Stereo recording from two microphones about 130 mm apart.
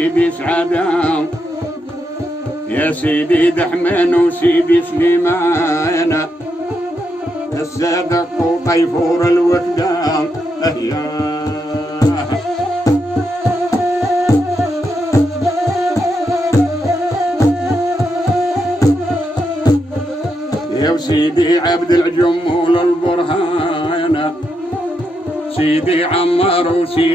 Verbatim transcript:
بسعادة يا سيدي دحمان وسيدي سليمان السادة وطيفور الوفدان أهيا يا سيدي عبد الجمول البرهان سيدي عمار وسيدي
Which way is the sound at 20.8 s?
30° left (ahead or behind).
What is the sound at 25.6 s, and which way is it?
Music, 50° left (ahead or behind).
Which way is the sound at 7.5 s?
25° left (ahead or behind).